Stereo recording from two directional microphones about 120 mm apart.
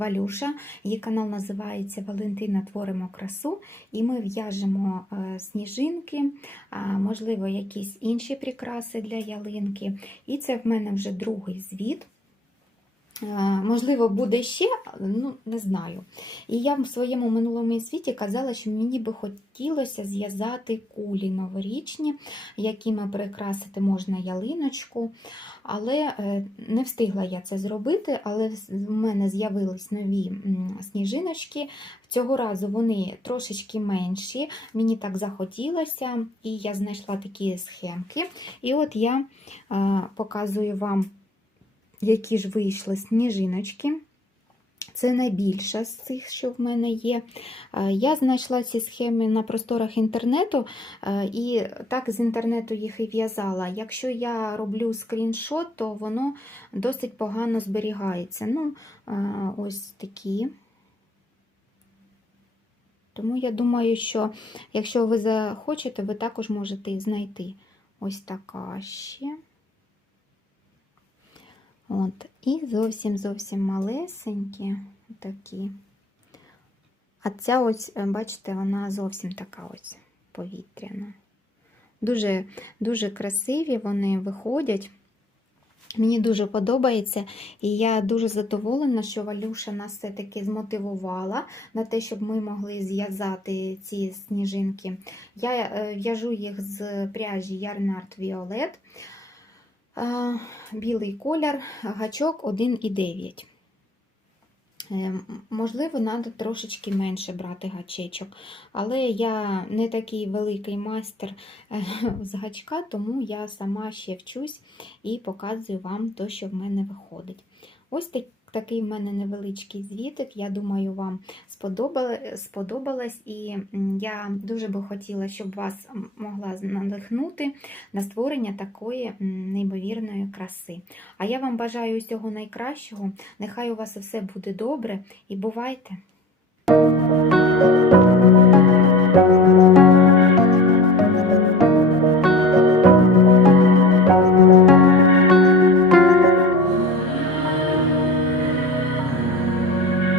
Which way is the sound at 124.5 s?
30° left (ahead or behind).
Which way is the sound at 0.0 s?
20° left (ahead or behind).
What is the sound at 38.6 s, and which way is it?
Speech, 60° left (ahead or behind).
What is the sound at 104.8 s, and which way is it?
Speech, 35° left (ahead or behind).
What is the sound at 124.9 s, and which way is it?
Speech, 15° left (ahead or behind).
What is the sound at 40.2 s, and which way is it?
Speech, 25° left (ahead or behind).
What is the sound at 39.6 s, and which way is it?
Speech, 55° left (ahead or behind).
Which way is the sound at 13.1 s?
35° left (ahead or behind).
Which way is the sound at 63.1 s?
35° left (ahead or behind).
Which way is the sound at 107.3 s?
55° left (ahead or behind).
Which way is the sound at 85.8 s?
30° left (ahead or behind).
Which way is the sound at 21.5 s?
40° left (ahead or behind).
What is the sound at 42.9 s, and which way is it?
Speech, 20° left (ahead or behind).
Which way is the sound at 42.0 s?
20° left (ahead or behind).